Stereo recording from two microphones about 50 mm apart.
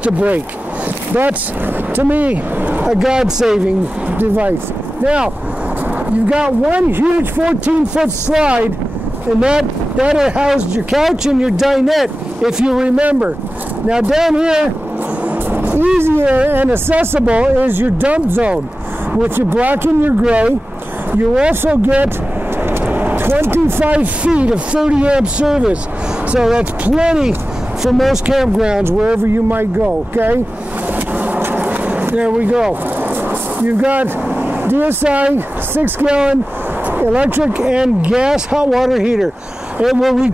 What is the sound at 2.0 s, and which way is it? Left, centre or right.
Speech, right.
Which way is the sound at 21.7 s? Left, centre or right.
Right.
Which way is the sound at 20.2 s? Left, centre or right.
Right.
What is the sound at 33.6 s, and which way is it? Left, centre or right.
Speech, right.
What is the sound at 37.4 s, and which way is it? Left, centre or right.
Speech, right.